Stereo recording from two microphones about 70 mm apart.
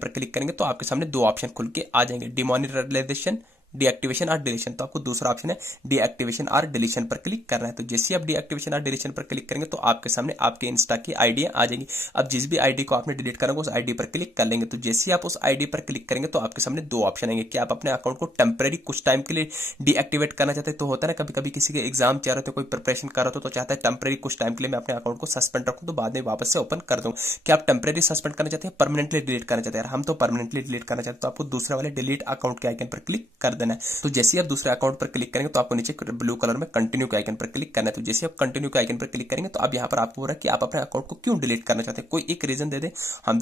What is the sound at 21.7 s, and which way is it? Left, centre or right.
Speech, right.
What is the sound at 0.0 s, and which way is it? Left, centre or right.
Speech, right.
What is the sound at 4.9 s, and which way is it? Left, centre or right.
Speech, right.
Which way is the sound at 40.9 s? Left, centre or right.
Right.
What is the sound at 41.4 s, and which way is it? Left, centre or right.
Speech, right.